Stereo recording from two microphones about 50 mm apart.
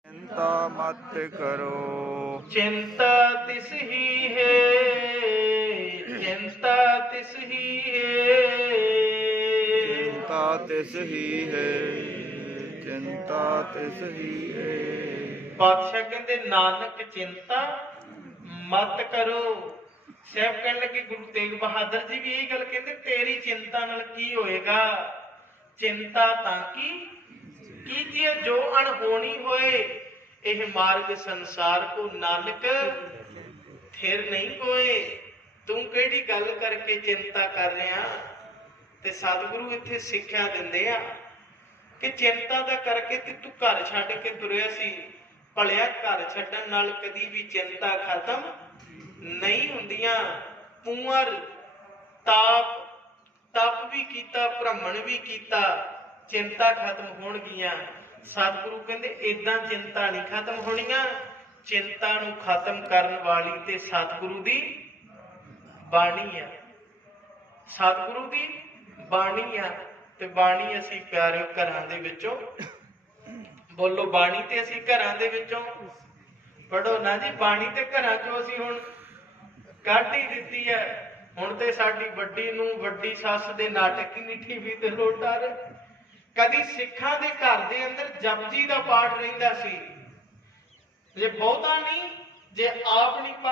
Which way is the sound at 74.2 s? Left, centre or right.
Right.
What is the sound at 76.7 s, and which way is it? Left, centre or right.
Mantra, right.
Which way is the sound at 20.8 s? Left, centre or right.
Right.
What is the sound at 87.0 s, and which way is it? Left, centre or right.
A man's voice, left.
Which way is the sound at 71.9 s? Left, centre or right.
Right.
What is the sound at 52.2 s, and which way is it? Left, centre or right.
Mantra, left.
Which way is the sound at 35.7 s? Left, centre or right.
Left.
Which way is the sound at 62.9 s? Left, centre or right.
Right.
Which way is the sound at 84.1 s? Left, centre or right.
Left.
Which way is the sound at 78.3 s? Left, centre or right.
Left.